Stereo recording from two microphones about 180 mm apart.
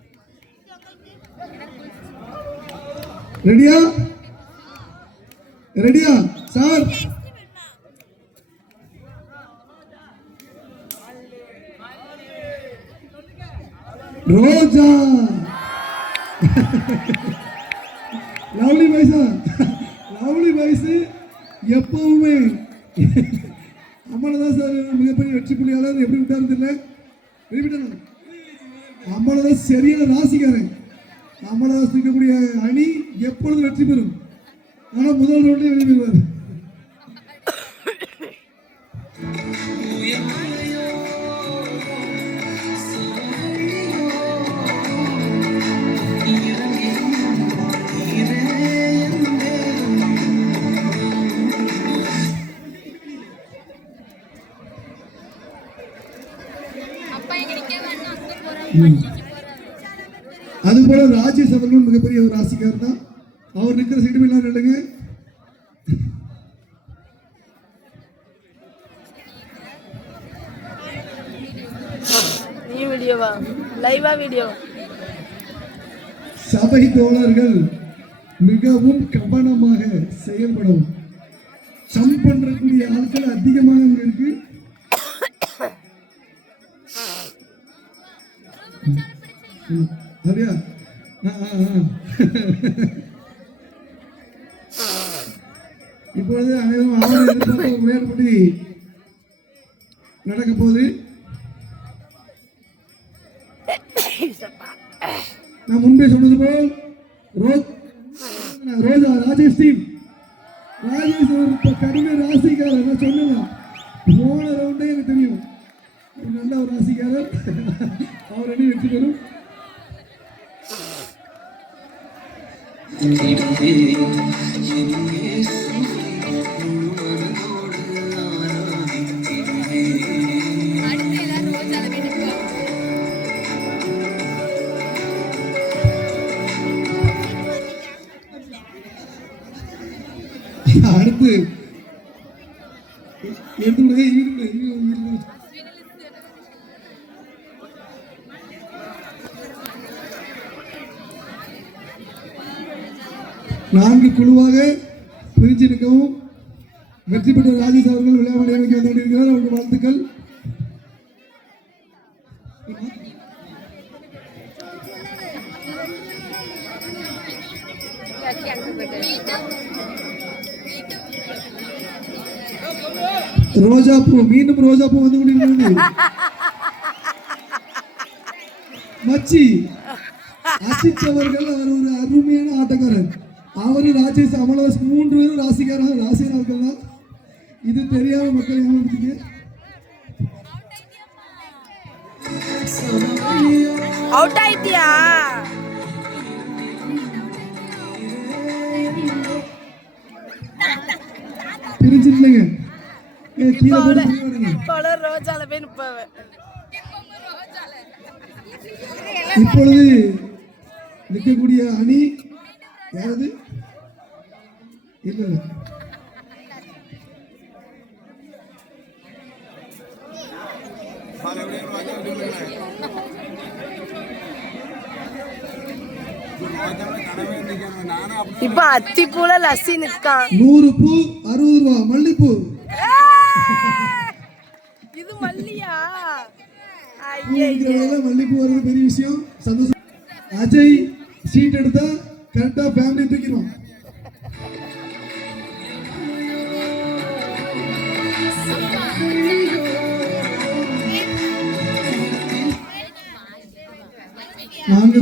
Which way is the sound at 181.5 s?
50° right (ahead or behind).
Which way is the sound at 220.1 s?
40° right (ahead or behind).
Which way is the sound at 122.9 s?
50° right (ahead or behind).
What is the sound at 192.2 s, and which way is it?
Music, 50° right (ahead or behind).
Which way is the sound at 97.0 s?
15° right (ahead or behind).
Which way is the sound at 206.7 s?
70° left (ahead or behind).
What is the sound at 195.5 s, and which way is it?
Music, 25° right (ahead or behind).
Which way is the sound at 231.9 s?
50° right (ahead or behind).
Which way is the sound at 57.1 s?
70° left (ahead or behind).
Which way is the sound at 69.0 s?
75° left (ahead or behind).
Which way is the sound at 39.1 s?
50° right (ahead or behind).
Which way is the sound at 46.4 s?
50° right (ahead or behind).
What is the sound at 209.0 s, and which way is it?
Chatter, 70° left (ahead or behind).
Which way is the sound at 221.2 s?
80° left.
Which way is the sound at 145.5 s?
70° left (ahead or behind).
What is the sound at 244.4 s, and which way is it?
Music, 45° right (ahead or behind).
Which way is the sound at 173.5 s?
45° right (ahead or behind).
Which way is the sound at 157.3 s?
45° right (ahead or behind).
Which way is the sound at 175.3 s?
15° left (ahead or behind).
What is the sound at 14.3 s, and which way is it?
A man's voice, 55° right (ahead or behind).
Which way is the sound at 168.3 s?
60° left (ahead or behind).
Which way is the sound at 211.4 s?
50° right (ahead or behind).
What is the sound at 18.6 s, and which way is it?
A man's voice, 50° right (ahead or behind).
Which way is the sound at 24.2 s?
55° right (ahead or behind).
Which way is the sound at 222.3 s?
75° left (ahead or behind).